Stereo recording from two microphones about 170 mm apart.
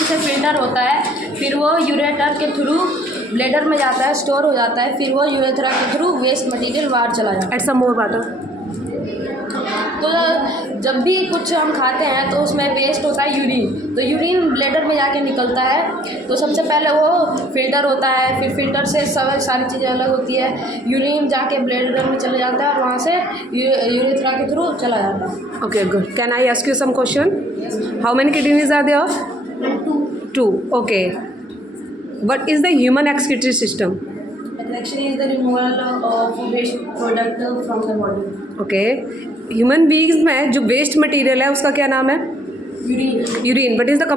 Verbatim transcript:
से फिल्टर होता है, फिर वो यूरेटर के थ्रू ब्लेडर में जाता है, स्टोर हो जाता है, फिर वो यूरेथ्रा के थ्रू वेस्ट मटेरियल बाहर चला जाता है। ऐसा मोर बात है। तो जब भी कुछ हम खाते हैं तो उसमें वेस्ट होता है यूरिन, तो यूरिन ब्लेडर में जाके निकलता है। तो सबसे पहले वो फिल्टर होता है, फिर फिल्टर से सब सारी चीज़ें अलग होती है, यूरिन जाके ब्लेडर में चले जाता है और वहाँ से यूरेथ्रा के थ्रू चला जाता है। Okay good. Can I ask you some question? How many kidneys are there? To. To. Okay. What is the human excretory system? Actually is the removal of waste product from the body. Okay. Human beings में जो waste material है उसका क्या नाम है? Urine. Urine. But is the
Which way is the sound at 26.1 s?
20° right (ahead or behind).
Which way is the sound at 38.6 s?
5° right (ahead or behind).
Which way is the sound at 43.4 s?
10° right (ahead or behind).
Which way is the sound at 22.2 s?
20° right (ahead or behind).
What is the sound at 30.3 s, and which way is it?
Speech, 5° right (ahead or behind).